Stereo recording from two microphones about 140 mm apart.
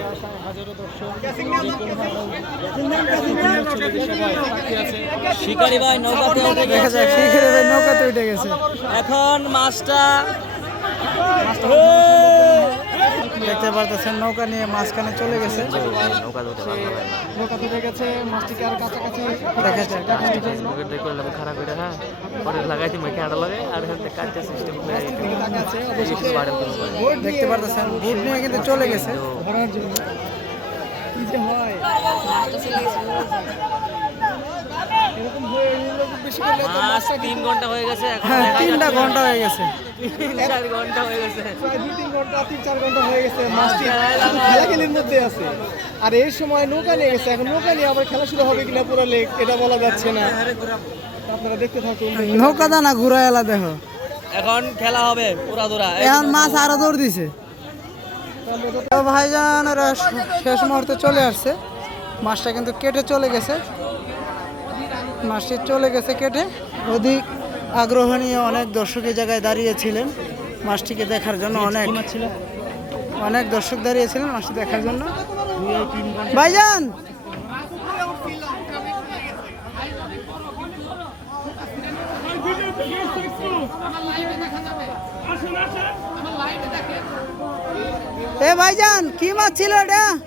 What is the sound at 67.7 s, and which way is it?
A man's voice, 5° right (ahead or behind).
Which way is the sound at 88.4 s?
5° right (ahead or behind).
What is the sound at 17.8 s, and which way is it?
A woman's voice, 90° right.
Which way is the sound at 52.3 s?
25° right (ahead or behind).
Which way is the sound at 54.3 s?
35° right (ahead or behind).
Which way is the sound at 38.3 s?
20° right (ahead or behind).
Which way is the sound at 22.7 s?
10° left (ahead or behind).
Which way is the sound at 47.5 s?
65° right (ahead or behind).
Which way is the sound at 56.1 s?
25° right (ahead or behind).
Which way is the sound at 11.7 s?
40° left (ahead or behind).